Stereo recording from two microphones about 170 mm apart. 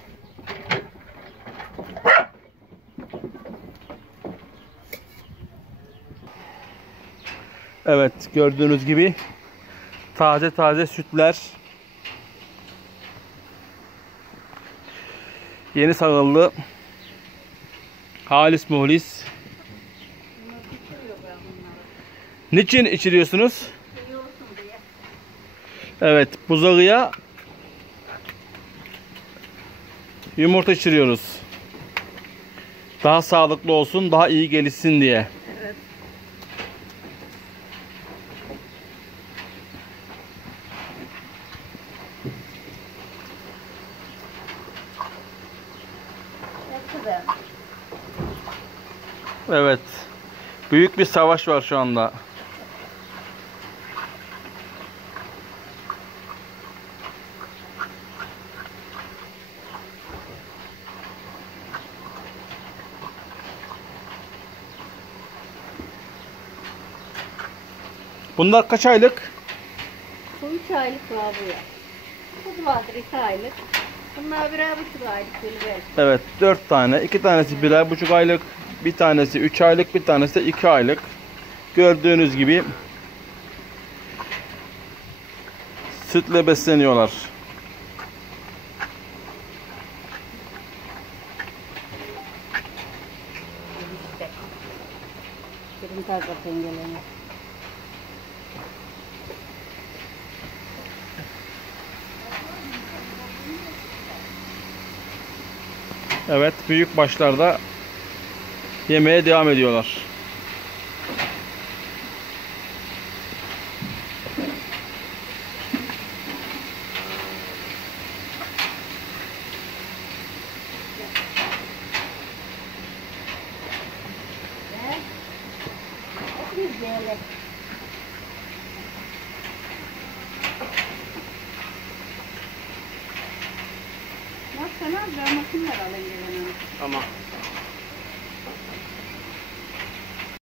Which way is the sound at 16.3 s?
10° left (ahead or behind).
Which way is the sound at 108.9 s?
15° left (ahead or behind).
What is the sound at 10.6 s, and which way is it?
Speech, 15° left (ahead or behind).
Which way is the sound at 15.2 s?
15° left (ahead or behind).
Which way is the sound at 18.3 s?
5° left (ahead or behind).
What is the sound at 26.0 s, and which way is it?
Speech, 5° left (ahead or behind).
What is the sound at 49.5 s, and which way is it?
Speech, 25° left (ahead or behind).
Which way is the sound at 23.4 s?
20° left (ahead or behind).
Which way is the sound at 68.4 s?
25° left (ahead or behind).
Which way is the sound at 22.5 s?
15° left (ahead or behind).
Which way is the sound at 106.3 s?
15° left (ahead or behind).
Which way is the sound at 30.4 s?
15° left (ahead or behind).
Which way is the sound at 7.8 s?
25° left (ahead or behind).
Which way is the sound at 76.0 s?
15° left (ahead or behind).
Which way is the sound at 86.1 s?
15° left (ahead or behind).